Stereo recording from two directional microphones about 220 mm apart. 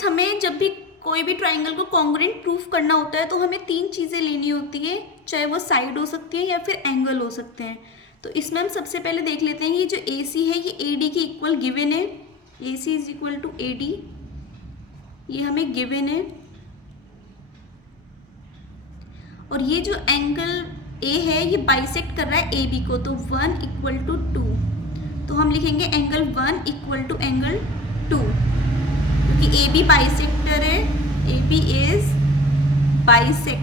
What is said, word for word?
हमें जब भी कोई भी ट्राइंगल को कॉन्ग्रुएंट प्रूफ करना होता है तो हमें तीन चीज़ें लेनी होती है, चाहे वो साइड हो सकती है या फिर एंगल हो सकते हैं। तो इसमें हम सबसे पहले देख लेते हैं कि जो ए सी है ये ए डी की इक्वल गिवन है, ए सी is equal to A D, ये हमें गिवन है। और ये जो एंगल ए है ये बाइसेक्ट कर रहा है ए बी को, तो वन इक्वल टू टू, तो हम लिखेंगे angle one equal to angle two, क्योंकि ए बी बाइसेक्टर है, ए बी इज बाइसेक्ट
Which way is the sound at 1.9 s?
85° left.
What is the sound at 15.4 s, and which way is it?
A woman's voice, 85° left.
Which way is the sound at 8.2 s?
90° left.